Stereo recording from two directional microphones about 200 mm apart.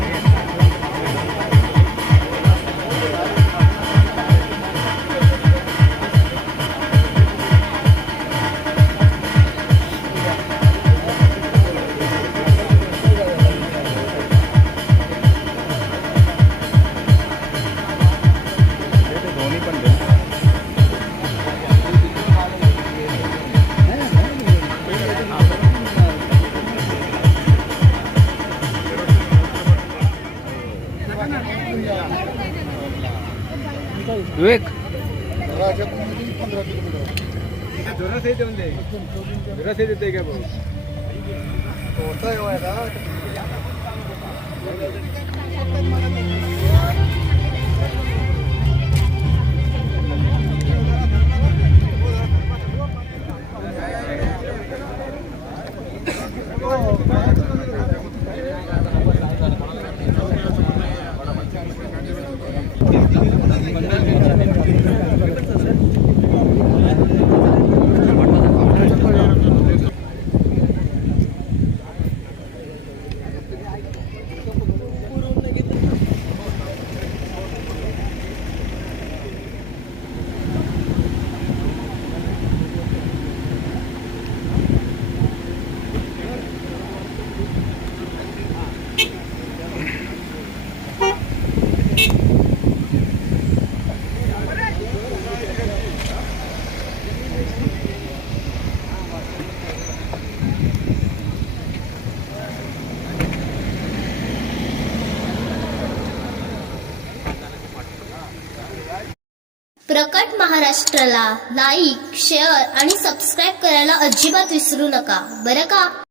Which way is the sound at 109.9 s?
45° right (ahead or behind).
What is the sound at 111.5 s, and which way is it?
A woman's voice, 45° right (ahead or behind).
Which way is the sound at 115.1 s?
50° right (ahead or behind).